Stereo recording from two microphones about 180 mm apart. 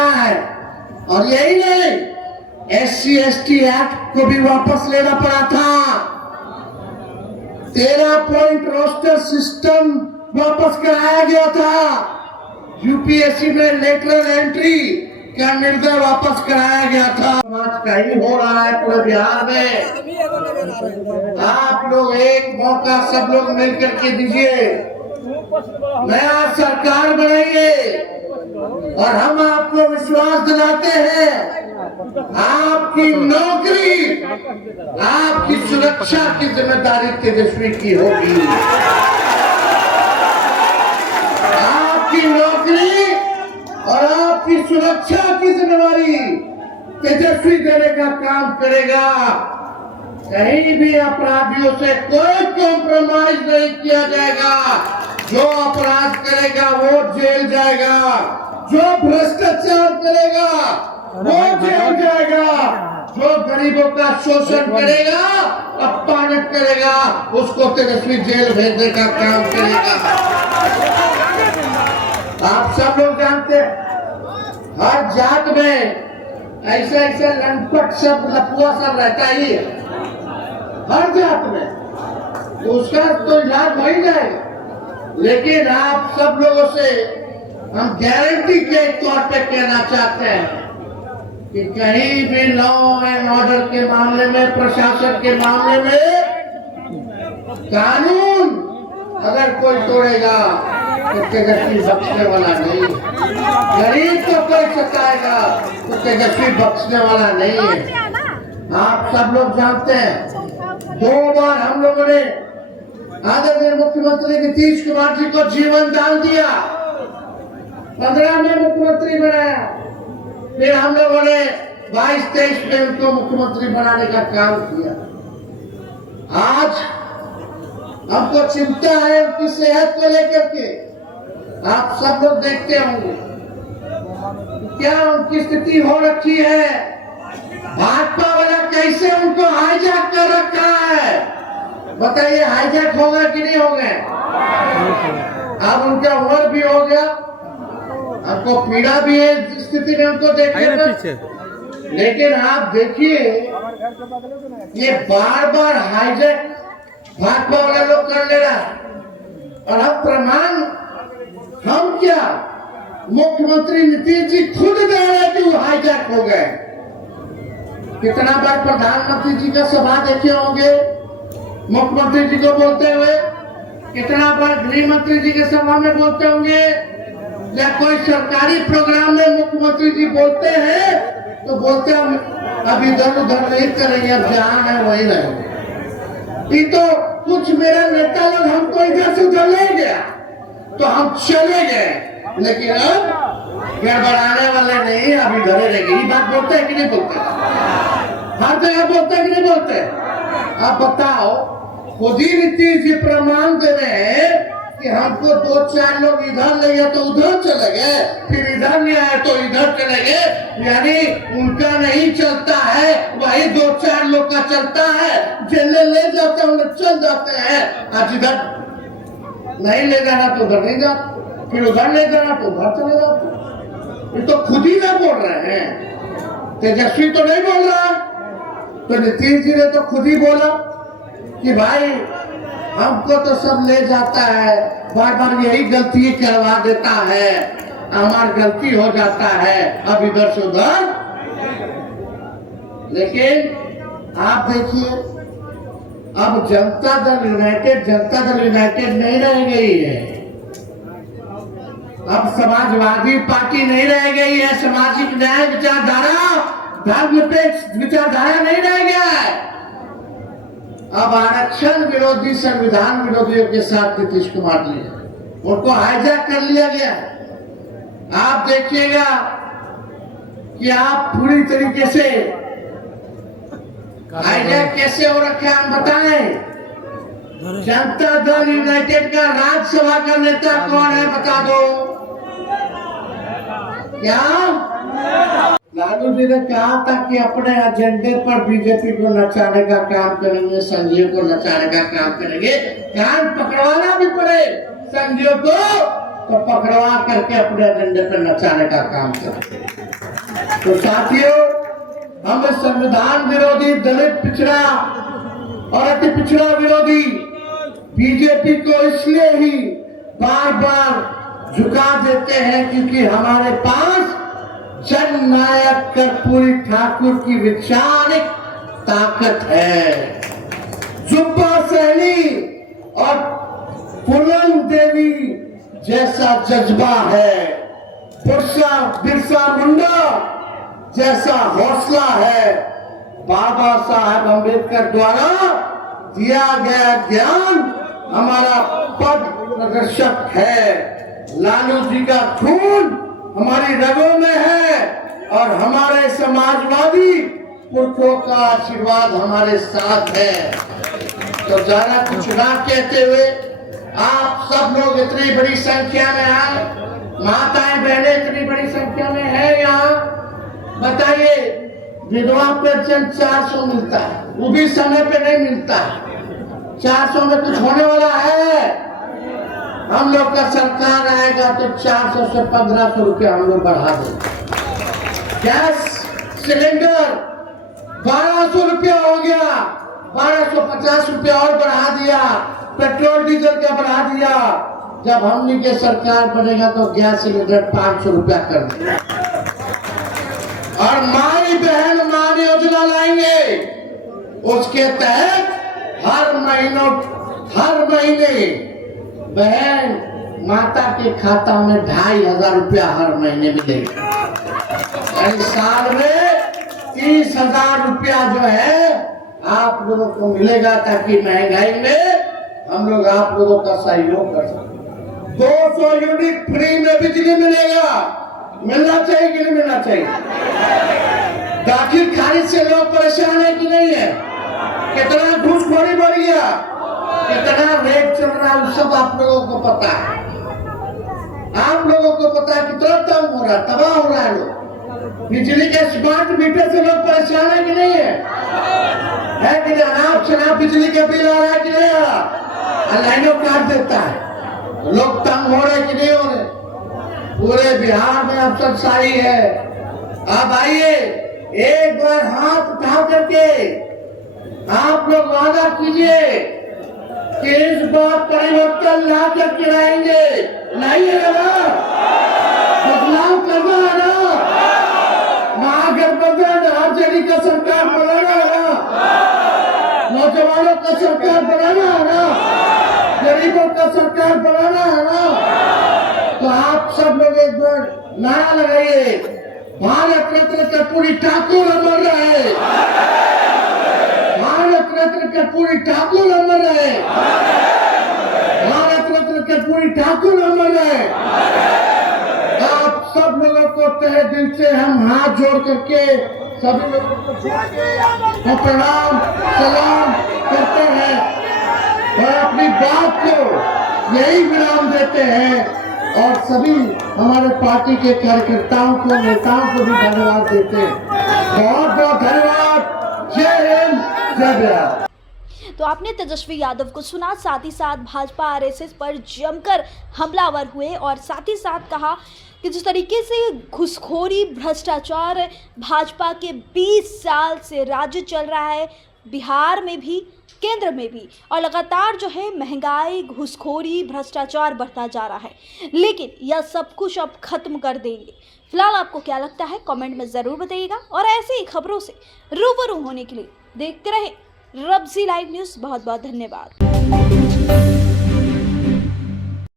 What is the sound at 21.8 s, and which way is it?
Speech, 65° left (ahead or behind).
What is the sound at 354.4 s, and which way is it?
Speech, 65° left (ahead or behind).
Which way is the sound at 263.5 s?
65° left (ahead or behind).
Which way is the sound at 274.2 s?
70° left (ahead or behind).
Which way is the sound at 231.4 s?
65° left (ahead or behind).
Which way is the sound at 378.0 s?
65° left (ahead or behind).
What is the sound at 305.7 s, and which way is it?
A man's voice, 65° left (ahead or behind).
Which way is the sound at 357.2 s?
65° left (ahead or behind).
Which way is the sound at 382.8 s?
65° left (ahead or behind).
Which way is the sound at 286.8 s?
65° left (ahead or behind).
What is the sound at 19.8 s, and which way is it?
A woman's voice, 45° left (ahead or behind).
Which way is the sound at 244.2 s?
65° left (ahead or behind).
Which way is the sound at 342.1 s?
65° left (ahead or behind).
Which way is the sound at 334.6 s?
65° left (ahead or behind).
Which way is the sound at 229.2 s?
65° left (ahead or behind).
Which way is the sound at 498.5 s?
65° left (ahead or behind).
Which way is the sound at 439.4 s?
65° left (ahead or behind).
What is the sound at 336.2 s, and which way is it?
Speech, 65° left (ahead or behind).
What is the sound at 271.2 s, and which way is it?
A man's voice, 65° left (ahead or behind).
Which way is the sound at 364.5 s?
65° left (ahead or behind).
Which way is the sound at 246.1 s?
65° left (ahead or behind).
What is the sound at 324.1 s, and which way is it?
Speech, 65° left (ahead or behind).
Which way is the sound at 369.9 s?
65° left (ahead or behind).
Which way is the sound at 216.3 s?
65° left (ahead or behind).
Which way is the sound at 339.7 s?
65° left (ahead or behind).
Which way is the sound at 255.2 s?
65° left (ahead or behind).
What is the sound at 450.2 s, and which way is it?
Speech, 65° left (ahead or behind).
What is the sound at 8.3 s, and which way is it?
Speech, 65° left (ahead or behind).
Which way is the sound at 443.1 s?
65° left (ahead or behind).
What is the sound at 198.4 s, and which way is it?
A man's voice, 65° left (ahead or behind).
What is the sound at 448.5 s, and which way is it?
Speech, 65° left (ahead or behind).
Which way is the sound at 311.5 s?
65° left (ahead or behind).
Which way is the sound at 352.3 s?
70° left (ahead or behind).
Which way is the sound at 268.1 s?
65° left (ahead or behind).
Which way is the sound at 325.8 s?
65° left (ahead or behind).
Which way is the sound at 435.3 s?
65° left (ahead or behind).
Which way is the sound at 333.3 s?
65° left (ahead or behind).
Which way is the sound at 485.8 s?
60° left (ahead or behind).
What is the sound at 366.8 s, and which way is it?
A man's voice, 65° left (ahead or behind).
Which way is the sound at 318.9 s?
65° left (ahead or behind).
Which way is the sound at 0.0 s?
65° left (ahead or behind).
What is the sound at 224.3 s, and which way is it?
A man's voice, 65° left (ahead or behind).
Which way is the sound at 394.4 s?
65° left (ahead or behind).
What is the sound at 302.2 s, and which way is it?
A man's voice, 65° left (ahead or behind).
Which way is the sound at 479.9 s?
65° left (ahead or behind).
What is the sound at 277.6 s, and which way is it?
Music, 65° left (ahead or behind).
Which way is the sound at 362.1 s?
65° left (ahead or behind).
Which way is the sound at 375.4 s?
65° left (ahead or behind).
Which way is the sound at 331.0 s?
65° left (ahead or behind).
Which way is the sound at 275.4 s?
65° left (ahead or behind).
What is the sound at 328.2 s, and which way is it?
Speech, 65° left (ahead or behind).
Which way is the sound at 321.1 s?
65° left (ahead or behind).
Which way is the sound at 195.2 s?
65° left (ahead or behind).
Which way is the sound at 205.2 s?
65° left (ahead or behind).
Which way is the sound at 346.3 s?
65° left (ahead or behind).